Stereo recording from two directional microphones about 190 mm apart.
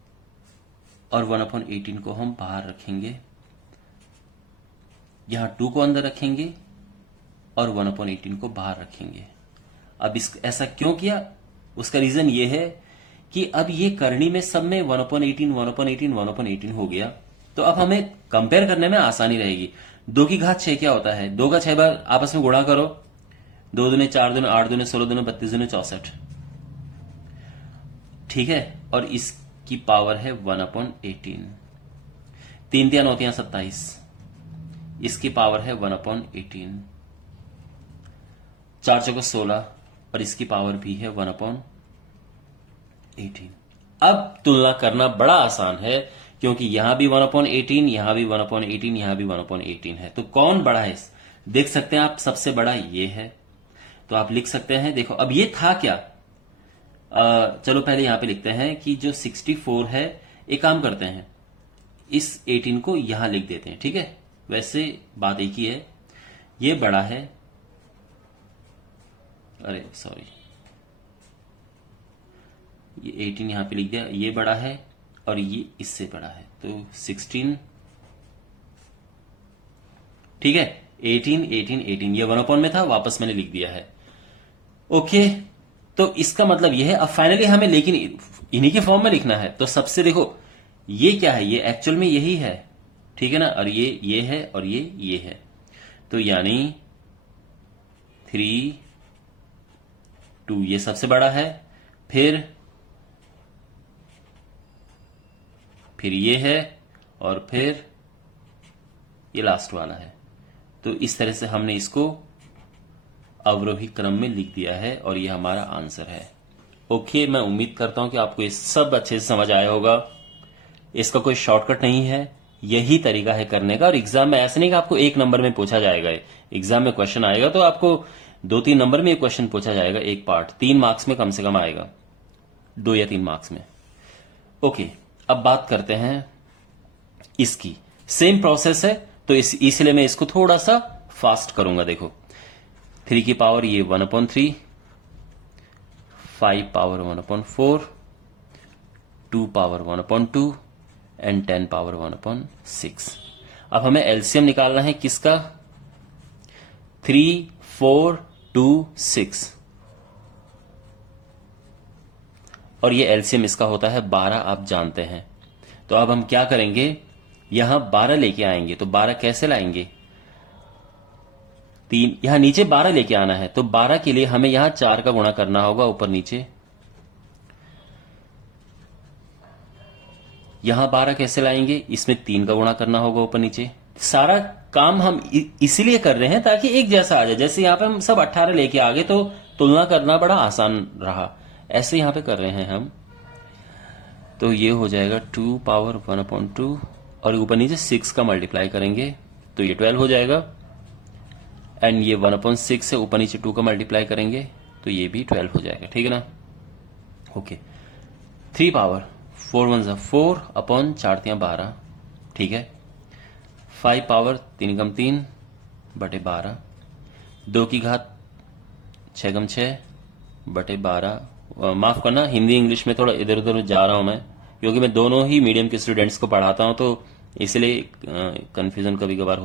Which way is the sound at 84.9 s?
40° right (ahead or behind).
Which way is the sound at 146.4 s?
50° right (ahead or behind).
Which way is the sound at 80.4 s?
45° right (ahead or behind).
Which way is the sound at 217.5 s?
50° right (ahead or behind).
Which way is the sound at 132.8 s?
45° right (ahead or behind).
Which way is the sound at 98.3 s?
45° right (ahead or behind).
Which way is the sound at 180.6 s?
45° right (ahead or behind).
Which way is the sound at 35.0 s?
45° right (ahead or behind).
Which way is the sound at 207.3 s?
45° right (ahead or behind).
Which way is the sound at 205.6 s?
45° right (ahead or behind).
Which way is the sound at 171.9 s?
45° right (ahead or behind).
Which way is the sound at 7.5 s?
50° right (ahead or behind).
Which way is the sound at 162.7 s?
45° right (ahead or behind).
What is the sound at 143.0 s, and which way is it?
Speech, 50° right (ahead or behind).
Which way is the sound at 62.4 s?
45° right (ahead or behind).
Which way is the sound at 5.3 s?
50° right (ahead or behind).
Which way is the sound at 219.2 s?
45° right (ahead or behind).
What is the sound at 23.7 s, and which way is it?
Speech, 50° right (ahead or behind).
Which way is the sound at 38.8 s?
50° right (ahead or behind).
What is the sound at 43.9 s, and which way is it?
Speech, 50° right (ahead or behind).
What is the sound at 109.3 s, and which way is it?
Speech, 50° right (ahead or behind).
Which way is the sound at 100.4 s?
50° right (ahead or behind).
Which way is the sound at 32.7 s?
45° right (ahead or behind).